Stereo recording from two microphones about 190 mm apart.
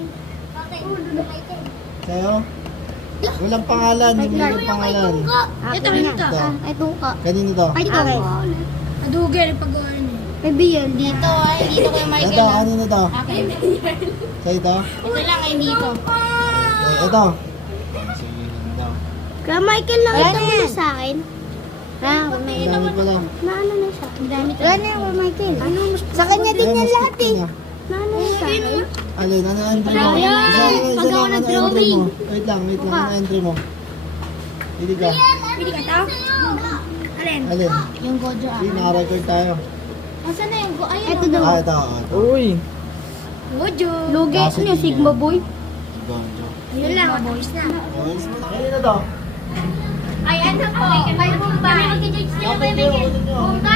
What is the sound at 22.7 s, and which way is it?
Speech, 40° right (ahead or behind).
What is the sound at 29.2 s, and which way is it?
Speech, 35° right (ahead or behind).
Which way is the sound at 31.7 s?
20° right (ahead or behind).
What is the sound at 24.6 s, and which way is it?
A child's voice, 15° right (ahead or behind).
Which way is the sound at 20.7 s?
Centre (ahead or behind).